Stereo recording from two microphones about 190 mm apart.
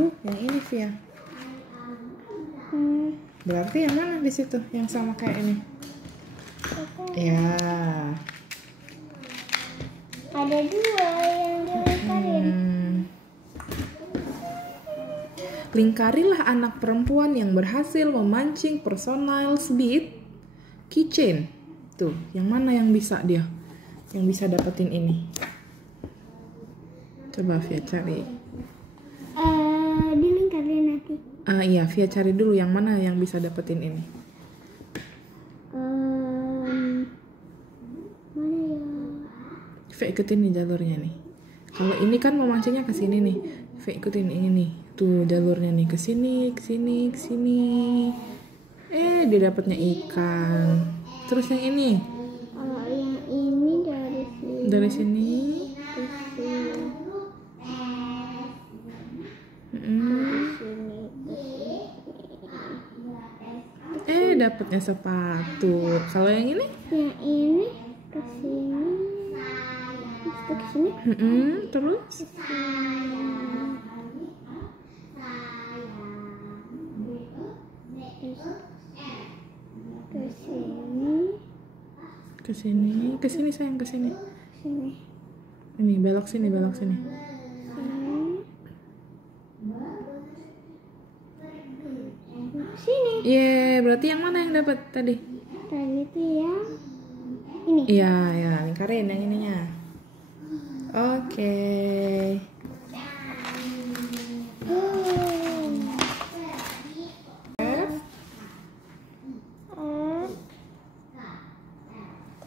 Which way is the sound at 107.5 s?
35° right (ahead or behind).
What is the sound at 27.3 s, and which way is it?
A woman's voice, 55° right (ahead or behind).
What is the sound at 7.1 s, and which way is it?
Speech, 45° right (ahead or behind).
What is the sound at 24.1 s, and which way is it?
Speech, 40° right (ahead or behind).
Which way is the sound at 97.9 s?
55° right (ahead or behind).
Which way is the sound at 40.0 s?
55° right (ahead or behind).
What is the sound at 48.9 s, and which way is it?
Speech, 60° right (ahead or behind).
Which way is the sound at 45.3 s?
55° right (ahead or behind).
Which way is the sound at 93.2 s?
55° right (ahead or behind).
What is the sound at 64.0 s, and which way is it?
A woman's voice, 55° right (ahead or behind).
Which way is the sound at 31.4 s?
55° right (ahead or behind).